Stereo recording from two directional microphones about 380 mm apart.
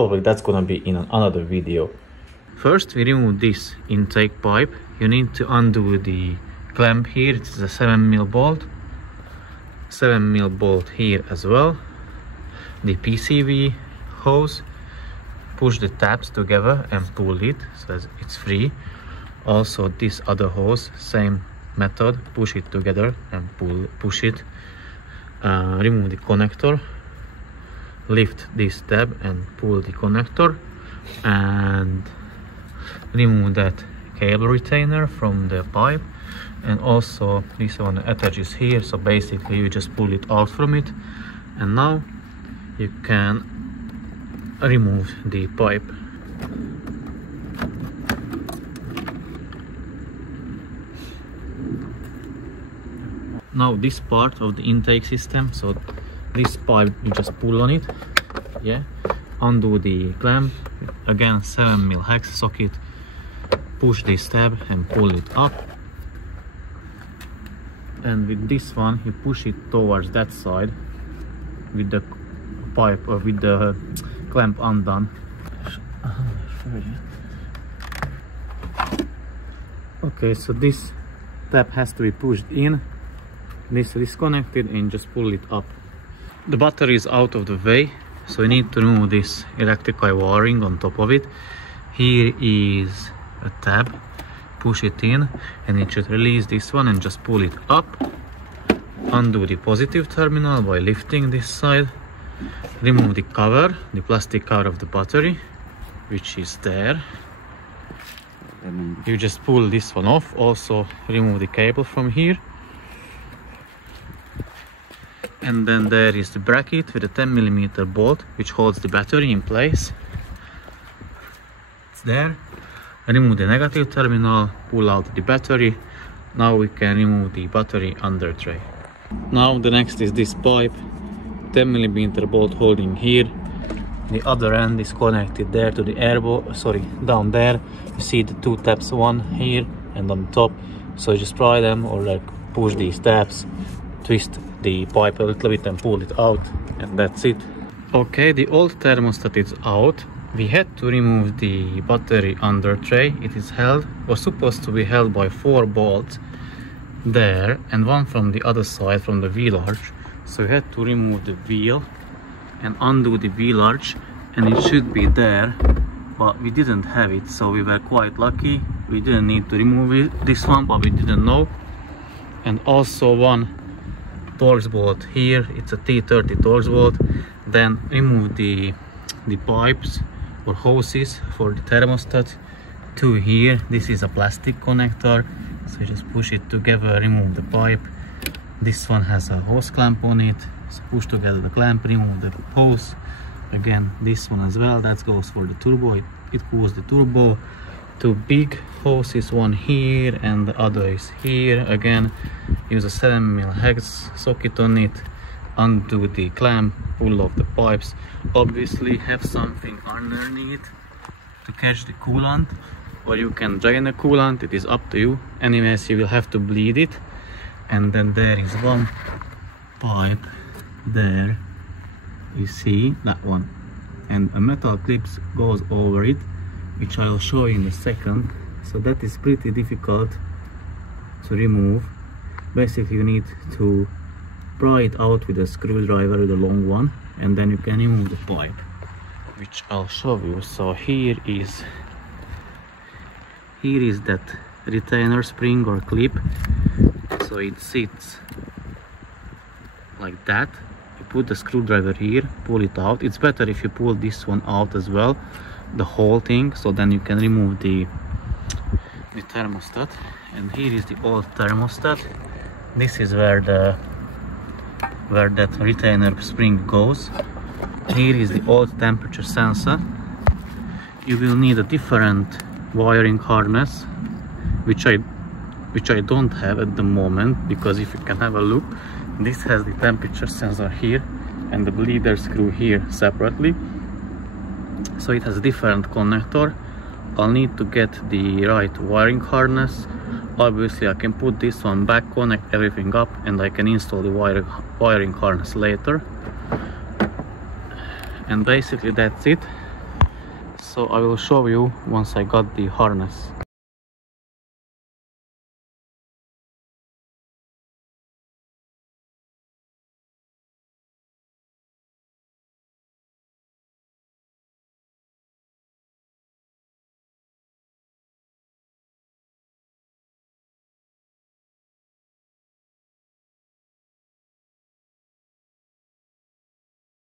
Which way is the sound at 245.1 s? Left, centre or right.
Centre.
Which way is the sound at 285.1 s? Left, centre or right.
Centre.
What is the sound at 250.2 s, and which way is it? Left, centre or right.
Speech, centre.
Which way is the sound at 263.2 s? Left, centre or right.
Centre.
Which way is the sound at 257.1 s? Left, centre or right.
Centre.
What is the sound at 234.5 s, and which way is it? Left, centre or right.
Speech, right.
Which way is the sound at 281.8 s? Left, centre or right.
Centre.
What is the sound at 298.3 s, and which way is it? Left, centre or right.
Speech, centre.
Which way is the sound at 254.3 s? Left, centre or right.
Right.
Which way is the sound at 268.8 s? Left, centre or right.
Centre.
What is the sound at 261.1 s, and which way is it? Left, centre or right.
Speech, right.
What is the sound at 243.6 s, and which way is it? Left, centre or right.
Speech, centre.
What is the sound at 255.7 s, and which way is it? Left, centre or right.
Speech, centre.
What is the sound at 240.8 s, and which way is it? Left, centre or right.
Speech, centre.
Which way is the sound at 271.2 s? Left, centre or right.
Centre.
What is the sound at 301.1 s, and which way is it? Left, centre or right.
Speech, centre.